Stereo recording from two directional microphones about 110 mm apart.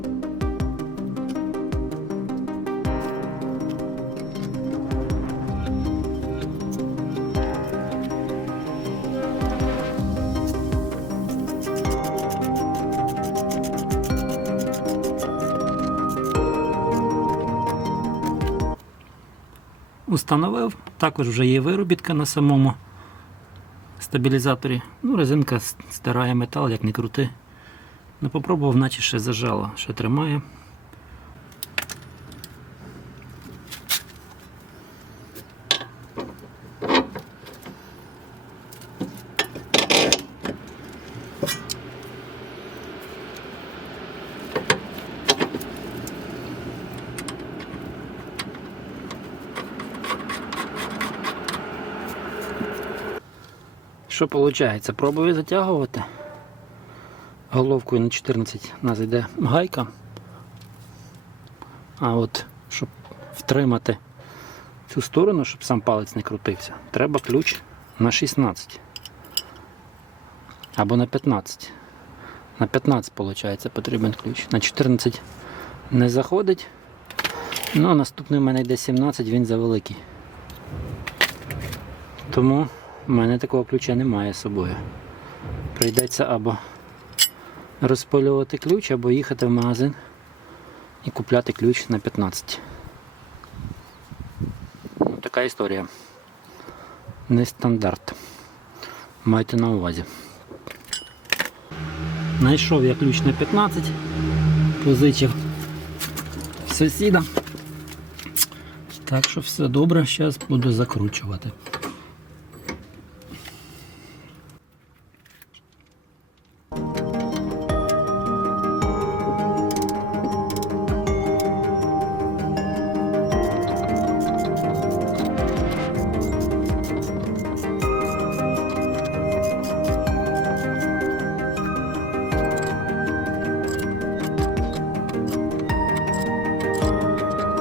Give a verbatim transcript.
Установив, також вже є виробітка на самому стабілізаторі. Ну, резинка стирає метал, як не крути. Ну, попробував, наче ще зажало, ще тримає. Що виходить? Пробую затягувати. Головкою на чотирнадцять у нас йде гайка. А от, щоб втримати цю сторону, щоб сам палець не крутився, треба ключ на шістнадцять. Або на п'ятнадцять. На п'ятнадцять, виходить, потрібен ключ. На чотирнадцять не заходить. Ну, а наступний у мене йде сімнадцять, він завеликий. Тому у мене такого ключа немає з собою. Прийдеться або розпилювати ключ, або їхати в магазин і купляти ключ на п'ятнадцять. Ну, така історія. Не стандарт. Майте на увазі. Знайшов я ключ на п'ятнадцять, позичив сусіда. Так що все добре, зараз буду закручувати.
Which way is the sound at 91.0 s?
40° right (ahead or behind).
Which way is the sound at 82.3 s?
40° right (ahead or behind).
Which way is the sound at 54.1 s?
40° right (ahead or behind).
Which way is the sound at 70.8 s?
40° right (ahead or behind).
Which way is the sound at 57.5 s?
40° right (ahead or behind).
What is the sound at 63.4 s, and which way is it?
Speech, 40° right (ahead or behind).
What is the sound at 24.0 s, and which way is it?
Speech, 20° right (ahead or behind).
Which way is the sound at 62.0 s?
35° right (ahead or behind).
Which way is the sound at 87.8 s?
40° right (ahead or behind).